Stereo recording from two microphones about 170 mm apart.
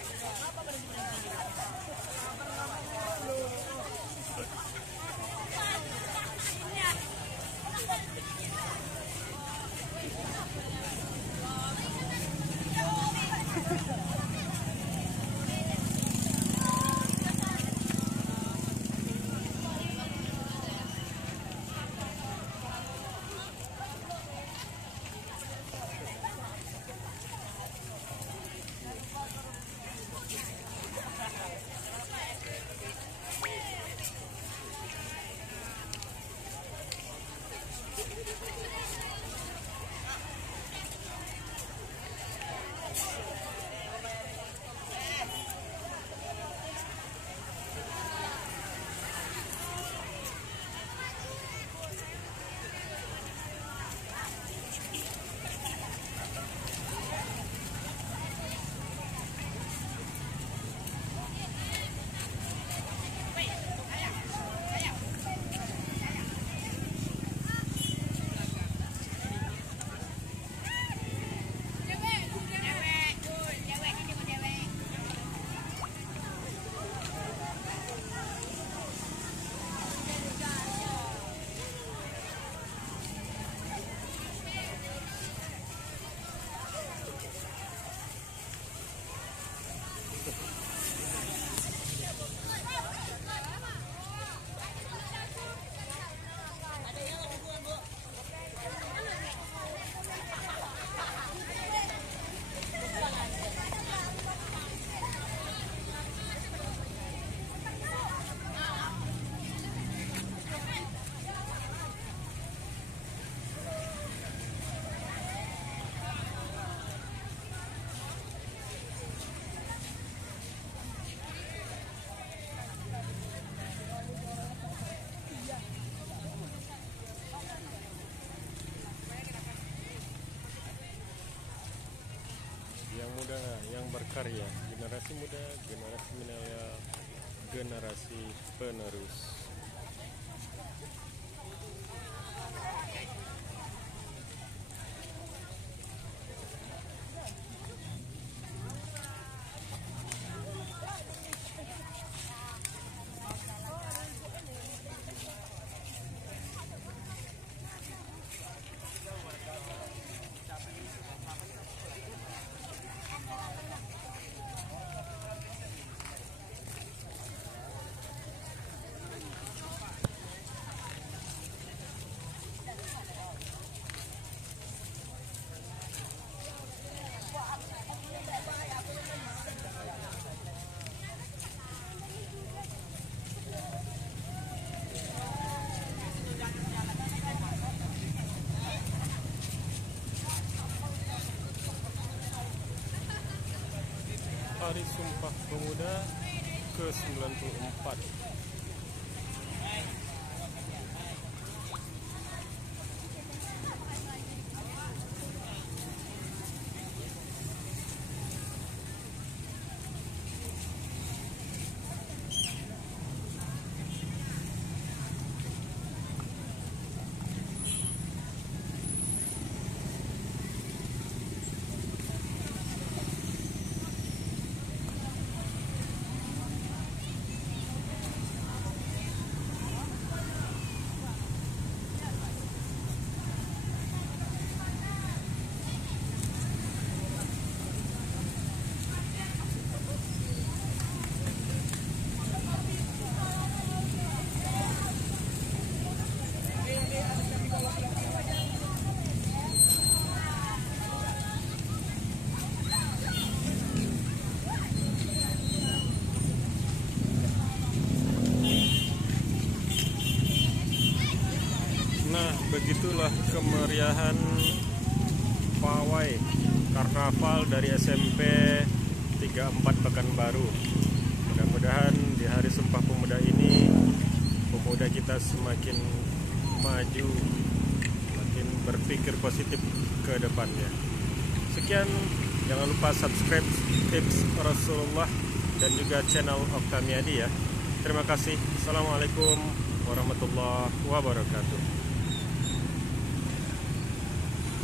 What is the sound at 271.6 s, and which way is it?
Vehicle, 5° right (ahead or behind).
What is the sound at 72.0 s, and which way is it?
Vehicle, 80° right.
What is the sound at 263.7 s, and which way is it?
Speech, centre (ahead or behind).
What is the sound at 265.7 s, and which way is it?
Vehicle, centre (ahead or behind).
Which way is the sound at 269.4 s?
5° right (ahead or behind).